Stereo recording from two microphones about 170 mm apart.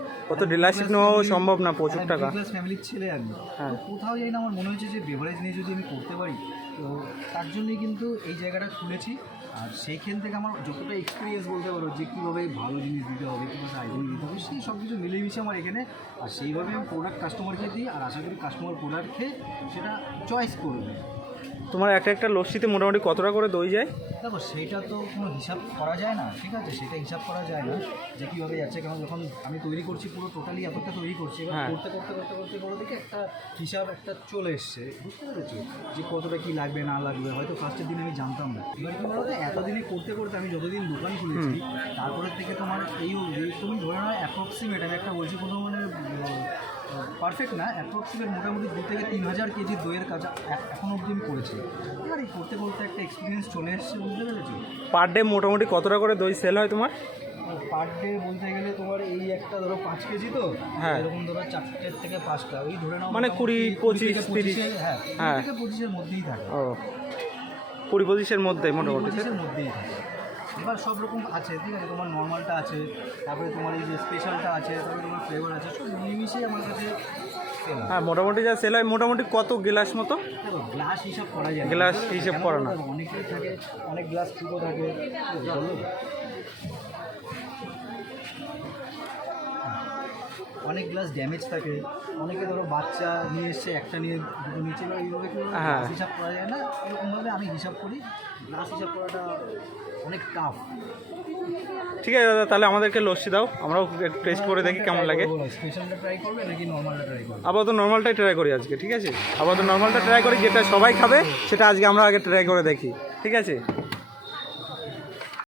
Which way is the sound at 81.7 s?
10° left (ahead or behind).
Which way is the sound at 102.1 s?
10° left (ahead or behind).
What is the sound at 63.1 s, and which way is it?
A man's voice, 5° left (ahead or behind).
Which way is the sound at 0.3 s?
15° left (ahead or behind).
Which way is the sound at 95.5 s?
Centre (ahead or behind).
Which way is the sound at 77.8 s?
15° left (ahead or behind).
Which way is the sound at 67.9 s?
10° left (ahead or behind).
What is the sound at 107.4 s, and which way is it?
Speech, 5° left (ahead or behind).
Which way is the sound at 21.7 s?
15° left (ahead or behind).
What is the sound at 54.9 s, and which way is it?
A man's voice, 15° left (ahead or behind).